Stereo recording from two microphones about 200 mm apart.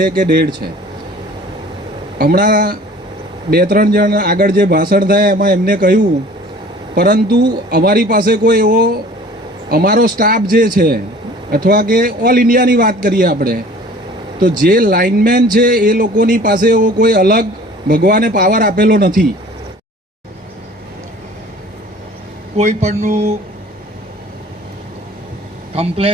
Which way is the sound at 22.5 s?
35° right (ahead or behind).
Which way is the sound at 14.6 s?
45° right (ahead or behind).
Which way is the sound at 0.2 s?
45° right (ahead or behind).